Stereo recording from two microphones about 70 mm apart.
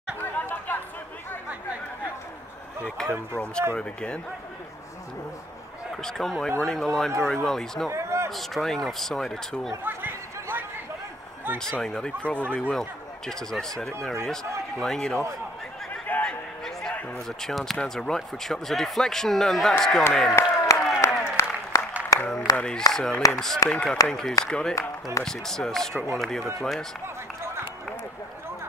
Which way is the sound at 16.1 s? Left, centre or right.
Left.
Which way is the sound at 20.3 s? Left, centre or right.
Left.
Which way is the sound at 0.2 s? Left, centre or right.
Left.